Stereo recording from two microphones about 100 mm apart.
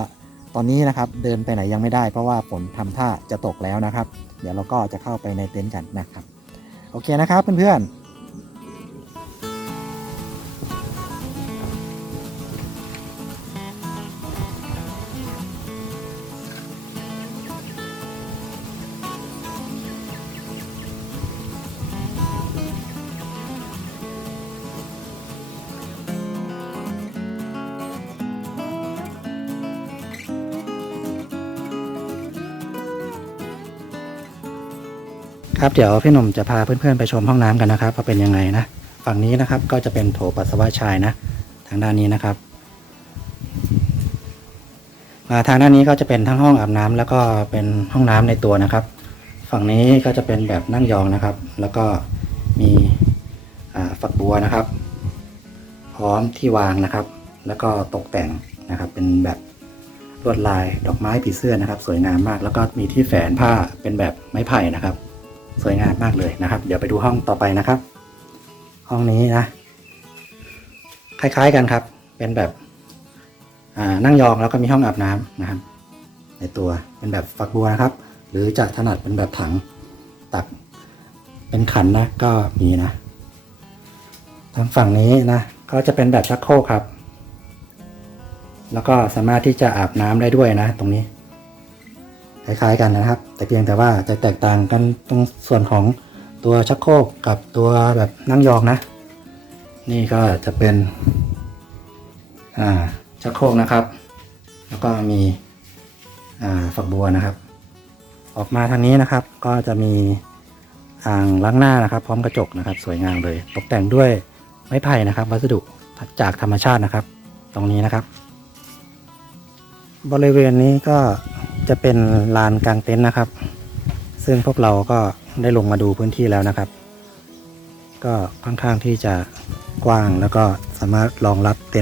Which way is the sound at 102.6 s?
25° right (ahead or behind).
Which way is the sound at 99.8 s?
10° right (ahead or behind).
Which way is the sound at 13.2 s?
Centre (ahead or behind).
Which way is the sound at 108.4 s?
15° right (ahead or behind).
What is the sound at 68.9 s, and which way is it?
Speech, 30° right (ahead or behind).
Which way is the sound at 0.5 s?
40° right (ahead or behind).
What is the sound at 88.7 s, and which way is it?
Speech, 15° right (ahead or behind).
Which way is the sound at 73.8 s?
10° right (ahead or behind).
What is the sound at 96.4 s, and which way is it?
Speech, 55° right (ahead or behind).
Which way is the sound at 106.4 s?
10° right (ahead or behind).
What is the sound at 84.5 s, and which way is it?
Speech, 50° right (ahead or behind).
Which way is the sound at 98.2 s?
25° right (ahead or behind).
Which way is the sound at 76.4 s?
30° right (ahead or behind).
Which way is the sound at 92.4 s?
35° right (ahead or behind).